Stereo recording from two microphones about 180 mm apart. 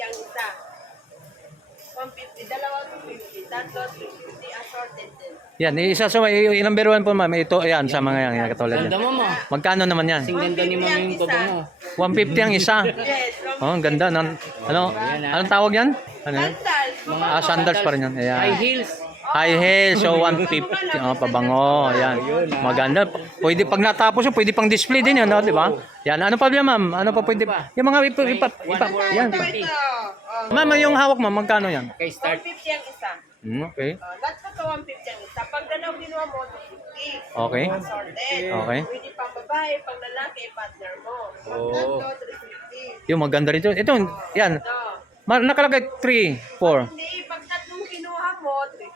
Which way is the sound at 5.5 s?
5° right (ahead or behind).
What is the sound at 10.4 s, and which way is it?
A woman's voice, 65° right (ahead or behind).